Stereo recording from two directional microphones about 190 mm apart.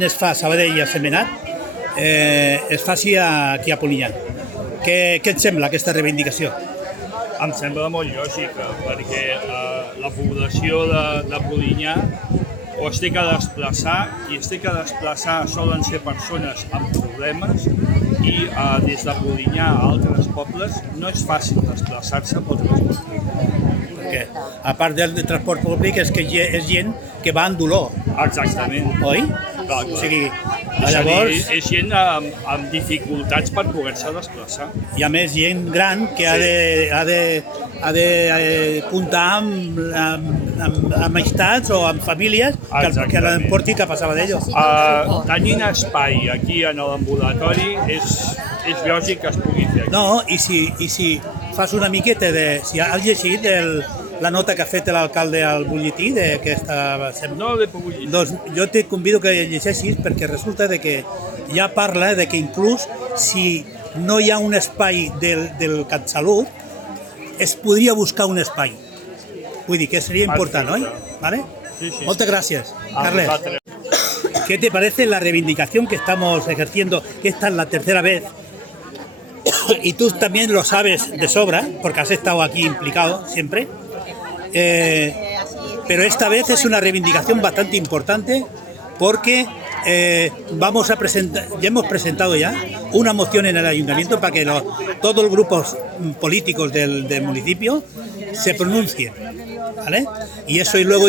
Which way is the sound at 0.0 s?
10° right (ahead or behind).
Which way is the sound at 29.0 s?
10° right (ahead or behind).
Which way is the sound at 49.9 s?
10° right (ahead or behind).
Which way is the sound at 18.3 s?
15° left (ahead or behind).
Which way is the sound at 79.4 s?
15° right (ahead or behind).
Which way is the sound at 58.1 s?
10° right (ahead or behind).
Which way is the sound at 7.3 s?
10° left (ahead or behind).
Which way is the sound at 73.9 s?
65° left (ahead or behind).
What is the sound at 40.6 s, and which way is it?
Speech, 10° right (ahead or behind).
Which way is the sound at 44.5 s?
5° left (ahead or behind).